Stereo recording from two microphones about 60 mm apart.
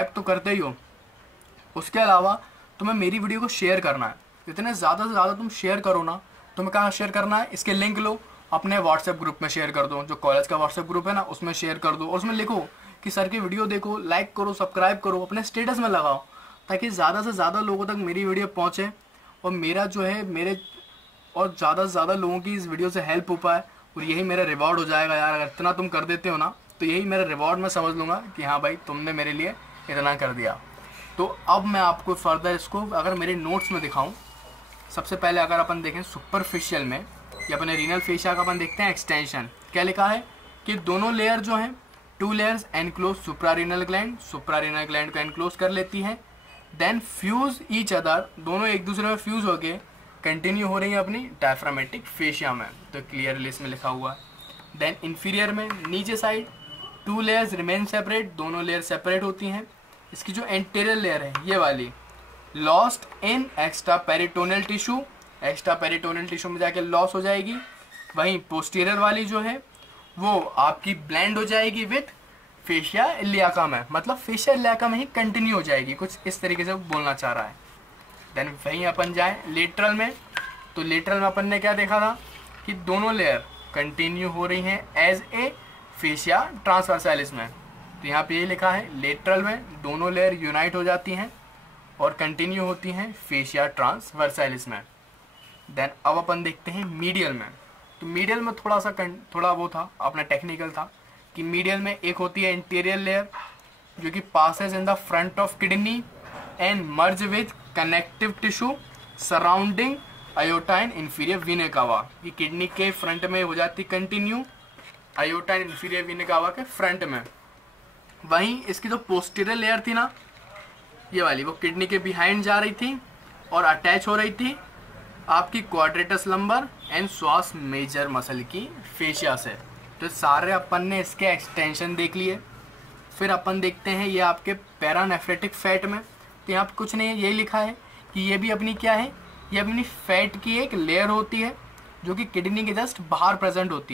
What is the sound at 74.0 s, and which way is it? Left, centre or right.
Speech, right.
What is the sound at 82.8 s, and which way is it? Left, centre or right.
Speech, centre.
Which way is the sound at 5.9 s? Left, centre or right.
Right.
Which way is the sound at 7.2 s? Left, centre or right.
Right.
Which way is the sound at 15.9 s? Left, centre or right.
Right.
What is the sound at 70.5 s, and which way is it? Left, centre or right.
Speech, centre.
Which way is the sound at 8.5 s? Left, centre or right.
Right.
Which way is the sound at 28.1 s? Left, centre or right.
Right.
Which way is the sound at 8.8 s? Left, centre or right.
Right.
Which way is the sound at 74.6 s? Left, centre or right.
Right.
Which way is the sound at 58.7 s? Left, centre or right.
Centre.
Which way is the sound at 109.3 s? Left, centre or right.
Right.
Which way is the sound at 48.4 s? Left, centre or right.
Right.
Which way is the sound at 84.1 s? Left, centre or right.
Centre.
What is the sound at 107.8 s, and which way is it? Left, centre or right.
Speech, right.